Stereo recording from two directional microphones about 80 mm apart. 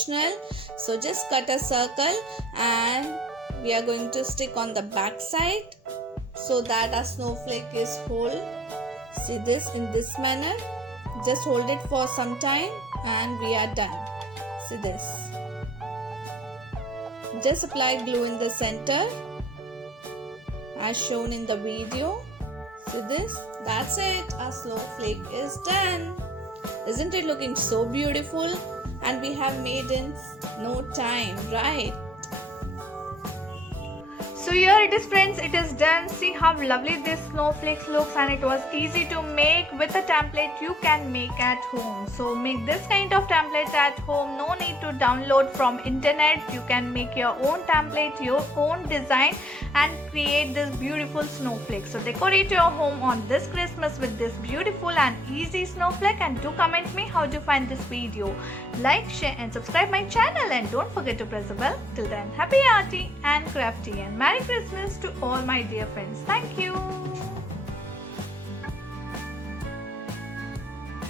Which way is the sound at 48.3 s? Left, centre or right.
Centre.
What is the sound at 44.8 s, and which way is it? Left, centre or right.
A woman's voice, centre.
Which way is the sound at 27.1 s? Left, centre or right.
Right.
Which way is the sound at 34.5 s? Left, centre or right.
Centre.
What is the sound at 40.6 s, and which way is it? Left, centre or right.
A woman's voice, left.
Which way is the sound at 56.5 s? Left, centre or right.
Left.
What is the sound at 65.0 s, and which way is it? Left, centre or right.
Speech, left.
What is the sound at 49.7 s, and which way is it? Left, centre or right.
A woman's voice, centre.